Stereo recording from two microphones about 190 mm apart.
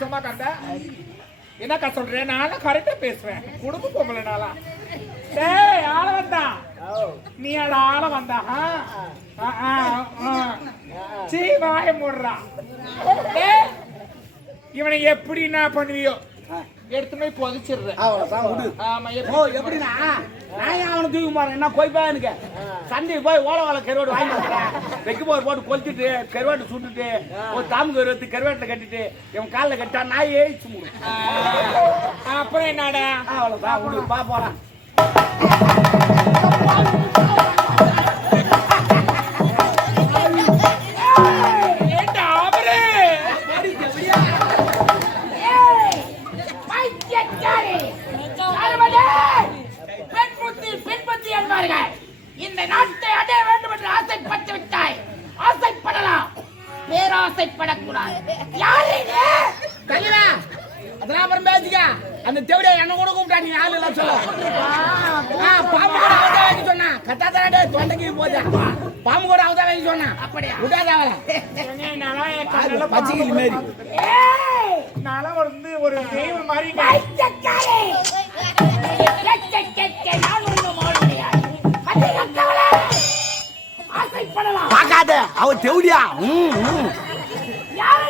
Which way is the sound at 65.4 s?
60° right (ahead or behind).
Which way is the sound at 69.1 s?
60° right (ahead or behind).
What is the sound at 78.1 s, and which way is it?
Music, 35° left (ahead or behind).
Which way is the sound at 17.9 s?
15° right (ahead or behind).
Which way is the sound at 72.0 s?
5° right (ahead or behind).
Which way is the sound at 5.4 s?
10° left (ahead or behind).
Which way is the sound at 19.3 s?
15° right (ahead or behind).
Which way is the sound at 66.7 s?
60° right (ahead or behind).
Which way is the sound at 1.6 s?
5° left (ahead or behind).